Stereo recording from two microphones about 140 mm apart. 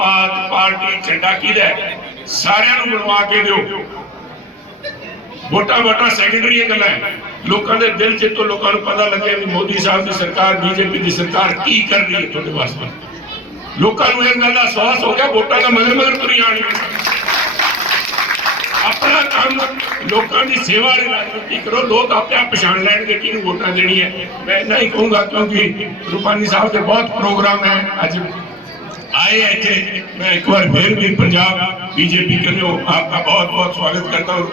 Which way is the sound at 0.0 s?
40° right (ahead or behind).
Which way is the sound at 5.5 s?
45° right (ahead or behind).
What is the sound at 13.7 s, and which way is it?
A man's voice, 45° right (ahead or behind).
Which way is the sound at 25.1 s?
45° right (ahead or behind).